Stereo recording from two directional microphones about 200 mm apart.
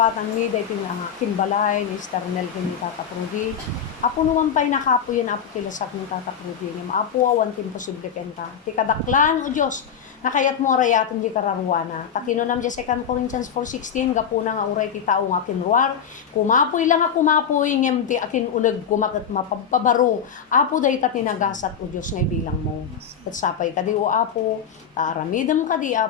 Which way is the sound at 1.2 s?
35° left (ahead or behind).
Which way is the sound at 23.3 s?
40° left (ahead or behind).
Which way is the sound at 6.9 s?
40° left (ahead or behind).